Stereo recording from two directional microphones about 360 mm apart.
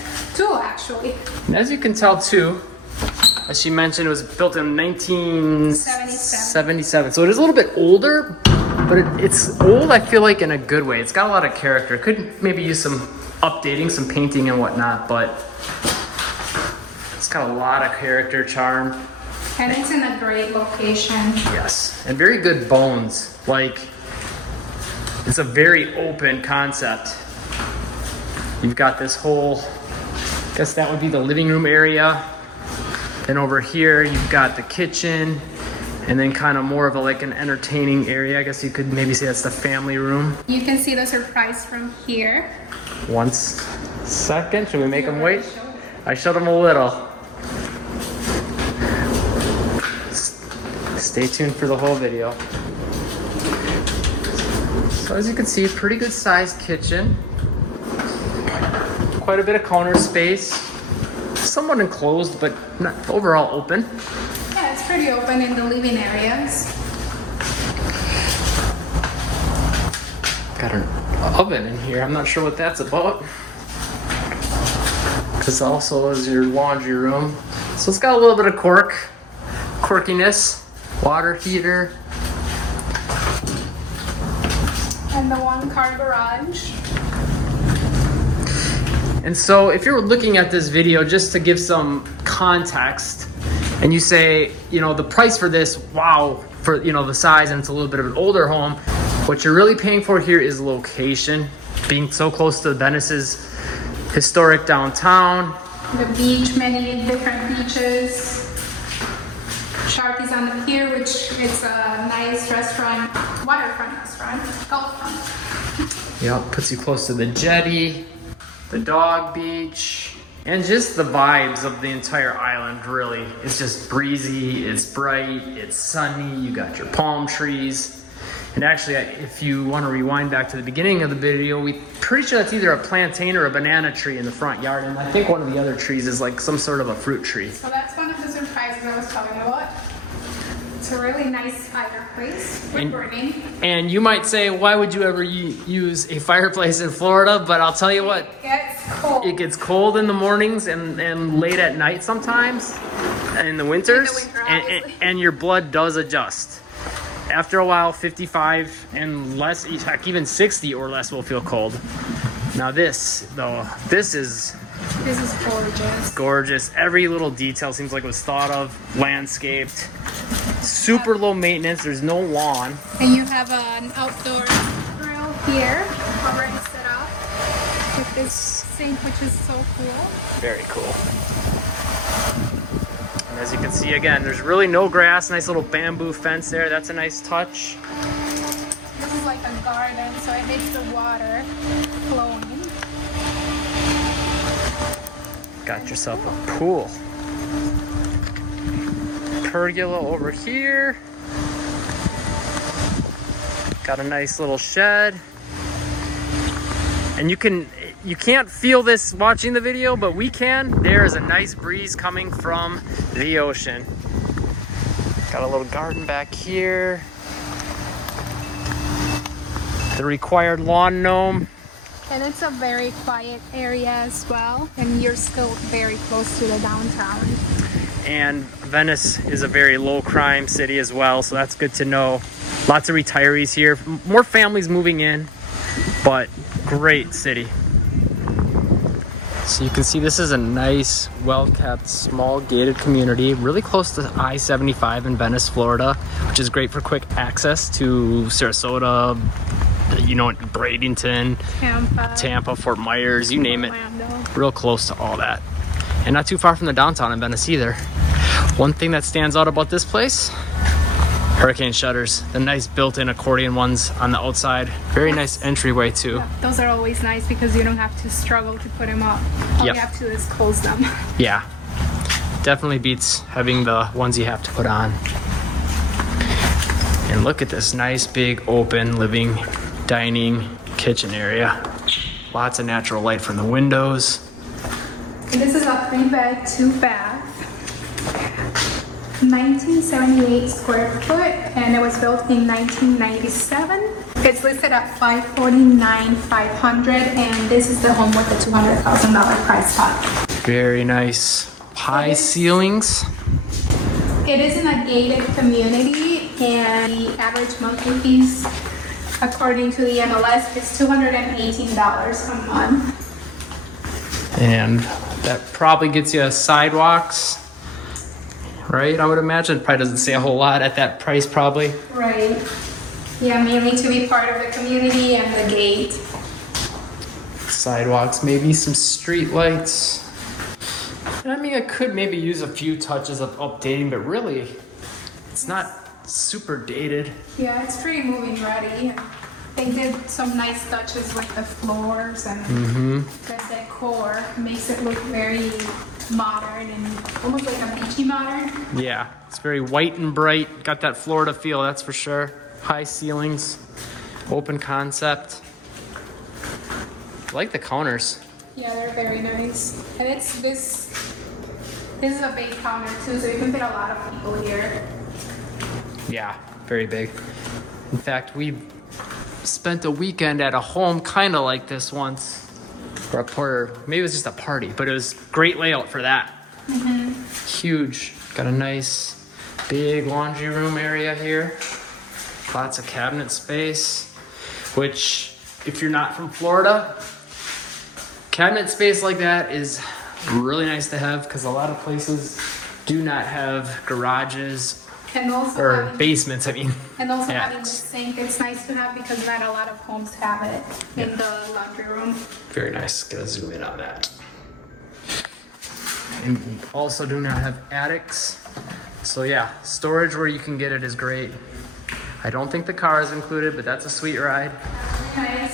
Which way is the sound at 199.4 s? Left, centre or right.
Centre.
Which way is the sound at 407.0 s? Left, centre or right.
Centre.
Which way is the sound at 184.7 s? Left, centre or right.
Centre.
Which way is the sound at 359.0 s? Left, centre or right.
Centre.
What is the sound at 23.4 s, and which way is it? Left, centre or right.
Speech, centre.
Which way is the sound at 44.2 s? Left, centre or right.
Centre.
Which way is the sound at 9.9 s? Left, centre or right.
Centre.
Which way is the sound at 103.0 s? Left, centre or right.
Centre.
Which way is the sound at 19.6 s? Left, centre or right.
Left.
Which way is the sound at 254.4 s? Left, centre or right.
Centre.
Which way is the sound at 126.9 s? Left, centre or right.
Centre.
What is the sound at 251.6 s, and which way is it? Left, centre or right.
A woman's voice, centre.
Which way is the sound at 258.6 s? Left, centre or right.
Centre.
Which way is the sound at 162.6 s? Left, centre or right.
Centre.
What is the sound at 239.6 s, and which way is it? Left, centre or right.
Speech, centre.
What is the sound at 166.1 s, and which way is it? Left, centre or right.
Speech, centre.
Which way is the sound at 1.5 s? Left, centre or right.
Centre.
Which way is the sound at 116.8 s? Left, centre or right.
Centre.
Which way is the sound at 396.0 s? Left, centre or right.
Centre.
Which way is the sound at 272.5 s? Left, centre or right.
Centre.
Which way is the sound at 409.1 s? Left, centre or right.
Centre.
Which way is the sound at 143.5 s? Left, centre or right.
Centre.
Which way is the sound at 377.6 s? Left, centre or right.
Centre.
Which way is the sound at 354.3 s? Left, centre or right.
Centre.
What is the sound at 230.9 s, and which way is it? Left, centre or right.
Speech, centre.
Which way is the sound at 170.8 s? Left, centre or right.
Centre.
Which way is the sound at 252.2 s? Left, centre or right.
Centre.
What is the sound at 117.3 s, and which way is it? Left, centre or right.
Speech, right.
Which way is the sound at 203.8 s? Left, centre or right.
Centre.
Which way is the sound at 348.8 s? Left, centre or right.
Centre.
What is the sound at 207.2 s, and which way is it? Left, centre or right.
Speech, centre.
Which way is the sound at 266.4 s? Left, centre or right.
Left.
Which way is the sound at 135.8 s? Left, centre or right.
Centre.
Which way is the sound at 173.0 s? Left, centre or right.
Right.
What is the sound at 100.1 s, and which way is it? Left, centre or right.
Speech, centre.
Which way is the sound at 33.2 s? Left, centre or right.
Centre.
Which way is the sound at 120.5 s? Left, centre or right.
Centre.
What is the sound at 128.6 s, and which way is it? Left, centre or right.
Speech, centre.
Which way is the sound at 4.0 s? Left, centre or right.
Centre.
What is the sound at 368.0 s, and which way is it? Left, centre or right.
Speech, centre.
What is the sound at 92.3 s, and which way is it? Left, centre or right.
Speech, centre.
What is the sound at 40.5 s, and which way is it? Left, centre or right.
A woman's voice, right.